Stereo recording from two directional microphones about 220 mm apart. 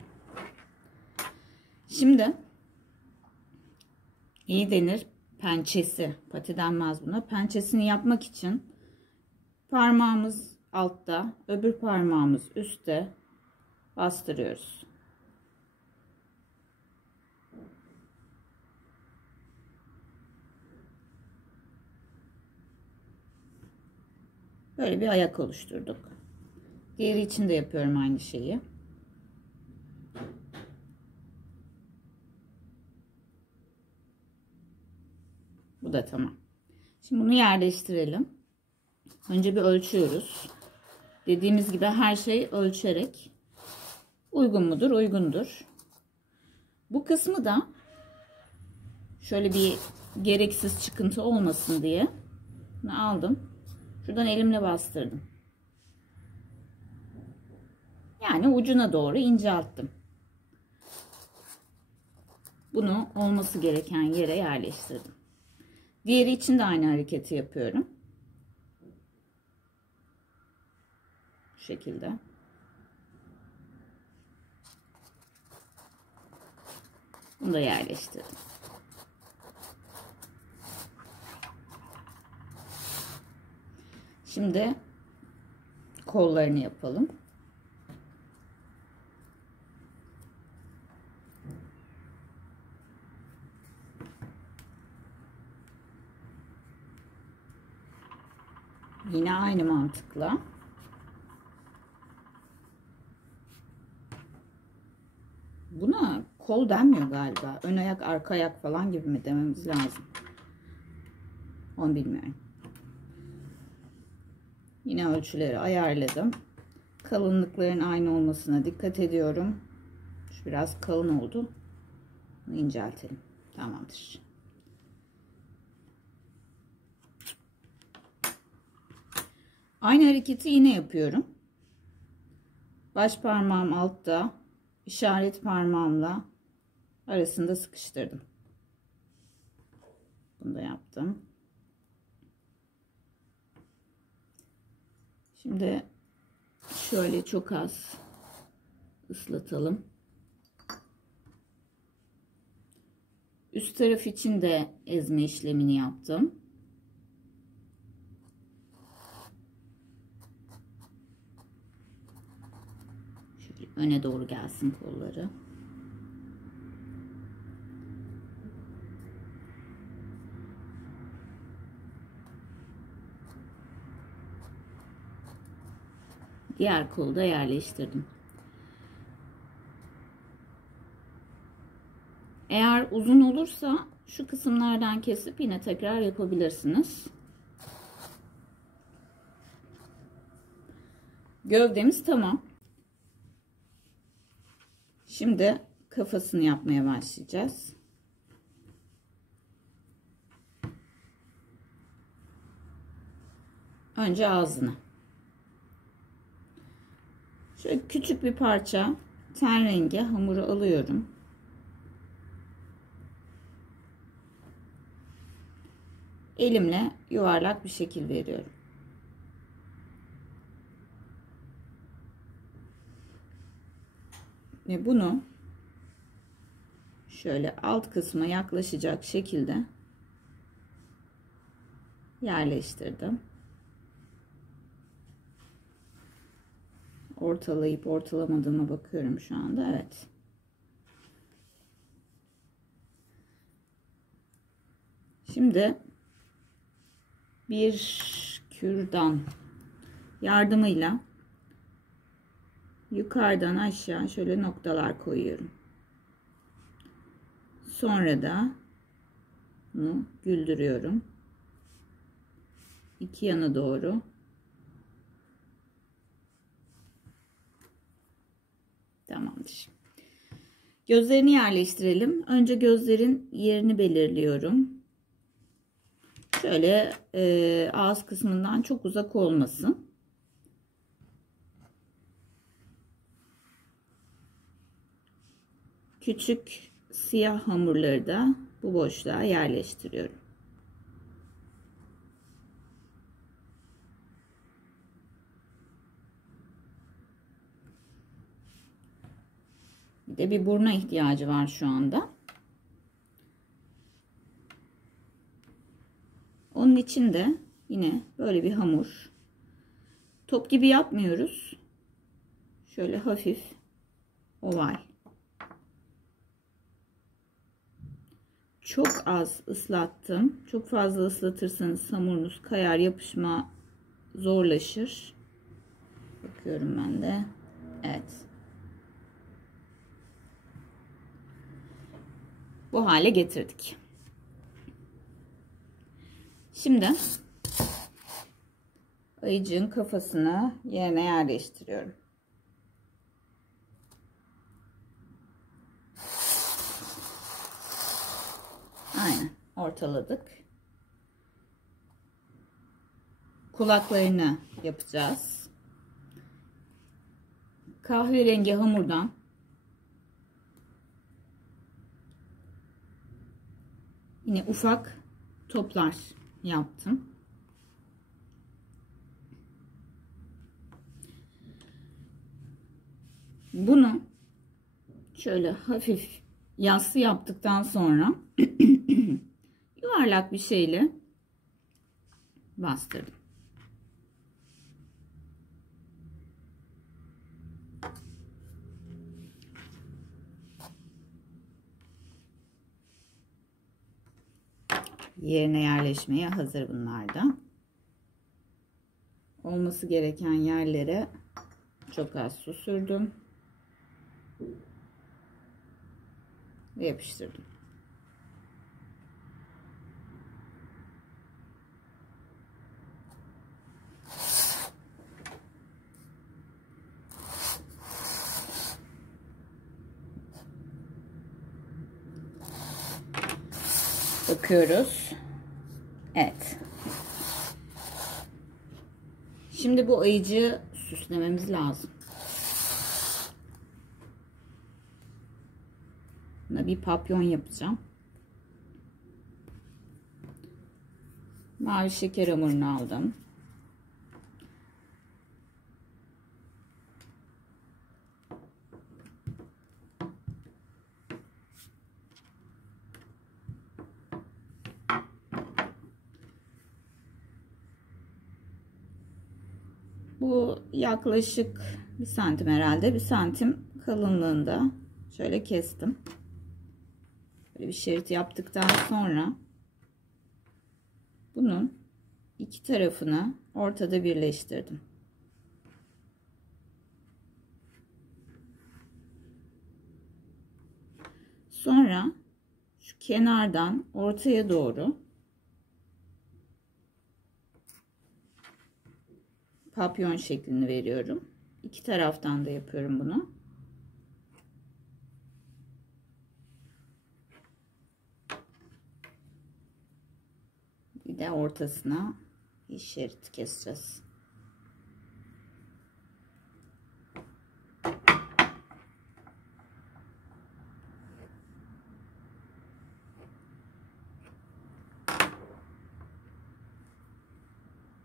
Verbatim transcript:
Şimdi iyi denir pençesi. Pati denmez buna. Pençesini yapmak için parmağımız altta, öbür parmağımız üstte bastırıyoruz. Böyle bir ayak oluşturduk. Diğeri için de yapıyorum aynı şeyi. Bu da tamam. Şimdi bunu yerleştirelim. Önce bir ölçüyoruz. Dediğimiz gibi her şey ölçerek. Uygun mudur? Uygundur. Bu kısmı da şöyle bir gereksiz çıkıntı olmasın diye bunu aldım. Şuradan elimle bastırdım. Yani ucuna doğru incelttim. Bunu olması gereken yere yerleştirdim. Diğeri için de aynı hareketi yapıyorum. Bu şekilde. Bunu da yerleştirdim. Şimdi kollarını yapalım. Yine aynı mantıkla buna kol denmiyor galiba. Ön ayak, arka ayak falan gibi mi dememiz lazım? Onu bilmiyorum. Yine ölçüleri ayarladım. Kalınlıkların aynı olmasına dikkat ediyorum. Şu biraz kalın oldu. Bunu inceltelim. Tamamdır. Aynı hareketi yine yapıyorum. Baş parmağım altta, işaret parmağımla arasında sıkıştırdım. Bunu da yaptım. Şimdi şöyle çok az ıslatalım. Üst taraf için de ezme işlemini yaptım. Şöyle öne doğru gelsin kolları. Diğer kolu da yerleştirdim. Eğer uzun olursa şu kısımlardan kesip yine tekrar yapabilirsiniz. Gövdemiz tamam. Şimdi kafasını yapmaya başlayacağız. Önce ağzını. Şöyle küçük bir parça ten rengi hamuru alıyorum. Elimle yuvarlak bir şekil veriyorum. Ve bunu şöyle alt kısma yaklaşacak şekilde yerleştirdim. Ortalayıp ortalamadığıma bakıyorum şu anda. Evet. Şimdi bir kürdan yardımıyla yukarıdan aşağı şöyle noktalar koyuyorum. Sonra da bunu güldürüyorum. İki yana doğru. Tamamdır. Gözlerini yerleştirelim. Önce gözlerin yerini belirliyorum. Şöyle e, ağız kısmından çok uzak olmasın. Küçük siyah hamurları da bu boşluğa yerleştiriyorum. Bir de bir buruna ihtiyacı var şu anda. Onun için de yine böyle bir hamur. Top gibi yapmıyoruz. Şöyle hafif oval. Çok az ıslattım. Çok fazla ıslatırsanız hamurunuz kayar, yapışma zorlaşır. Bakıyorum ben de. Evet. Bu hale getirdik. Şimdi ayıcığın kafasını yerine yerleştiriyorum. Aynen, ortaladık. Kulaklarını yapacağız. Kahverengi hamurdan yine ufak toplar yaptım. Bunu şöyle hafif yassı yaptıktan sonra yuvarlak bir şeyle bastırdım. Yerine yerleşmeye hazır bunlar da. Olması gereken yerlere çok az su sürdüm ve yapıştırdım. Bakıyoruz. Evet. Şimdi bu ayıcığı süslememiz lazım. Buna bir papyon yapacağım. Mavi şeker hamurunu aldım. Bu yaklaşık bir santim herhalde. Bir santim kalınlığında şöyle kestim. Böyle bir şerit yaptıktan sonra bunun iki tarafını ortada birleştirdim. Sonra şu kenardan ortaya doğru papyon şeklini veriyorum. İki taraftan da yapıyorum bunu. Bir de ortasına bir şerit keseceğiz.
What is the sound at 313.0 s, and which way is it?
Speech, 35° left (ahead or behind).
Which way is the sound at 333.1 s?
30° left (ahead or behind).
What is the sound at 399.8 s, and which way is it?
Speech, 30° left (ahead or behind).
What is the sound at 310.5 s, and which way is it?
Speech, 30° left (ahead or behind).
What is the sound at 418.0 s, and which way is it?
Spray, 10° left (ahead or behind).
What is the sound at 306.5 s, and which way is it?
Speech, 30° left (ahead or behind).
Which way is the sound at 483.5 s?
30° left (ahead or behind).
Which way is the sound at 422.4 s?
10° left (ahead or behind).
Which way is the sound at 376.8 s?
30° left (ahead or behind).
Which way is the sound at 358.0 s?
90° left.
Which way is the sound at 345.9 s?
10° left (ahead or behind).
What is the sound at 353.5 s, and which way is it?
A woman's voice, 30° left (ahead or behind).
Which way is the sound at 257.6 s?
30° left (ahead or behind).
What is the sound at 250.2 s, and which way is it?
Speech, 30° left (ahead or behind).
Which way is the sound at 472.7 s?
30° left (ahead or behind).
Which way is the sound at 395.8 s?
90° left.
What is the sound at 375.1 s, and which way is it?
A woman's voice, 30° left (ahead or behind).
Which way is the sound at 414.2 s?
10° left (ahead or behind).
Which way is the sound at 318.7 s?
30° left (ahead or behind).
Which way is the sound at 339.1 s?
30° left (ahead or behind).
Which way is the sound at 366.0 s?
90° left.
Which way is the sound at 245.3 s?
30° left (ahead or behind).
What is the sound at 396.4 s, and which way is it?
Speech, 35° left (ahead or behind).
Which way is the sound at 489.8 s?
30° left (ahead or behind).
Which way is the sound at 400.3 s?
30° left (ahead or behind).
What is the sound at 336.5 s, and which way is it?
A woman's voice, 35° left (ahead or behind).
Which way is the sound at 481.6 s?
30° left (ahead or behind).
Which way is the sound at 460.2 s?
30° left (ahead or behind).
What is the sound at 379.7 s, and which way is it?
A woman's voice, 30° left (ahead or behind).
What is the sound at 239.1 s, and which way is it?
Speech, 35° left (ahead or behind).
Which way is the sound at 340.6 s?
90° left.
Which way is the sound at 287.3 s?
30° left (ahead or behind).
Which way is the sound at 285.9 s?
30° left (ahead or behind).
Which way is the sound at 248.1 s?
35° left (ahead or behind).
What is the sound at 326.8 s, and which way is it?
Speech, 30° left (ahead or behind).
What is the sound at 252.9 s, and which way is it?
Speech, 30° left (ahead or behind).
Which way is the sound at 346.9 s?
15° left (ahead or behind).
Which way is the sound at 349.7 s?
30° left (ahead or behind).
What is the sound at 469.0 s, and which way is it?
A woman's voice, 30° left (ahead or behind).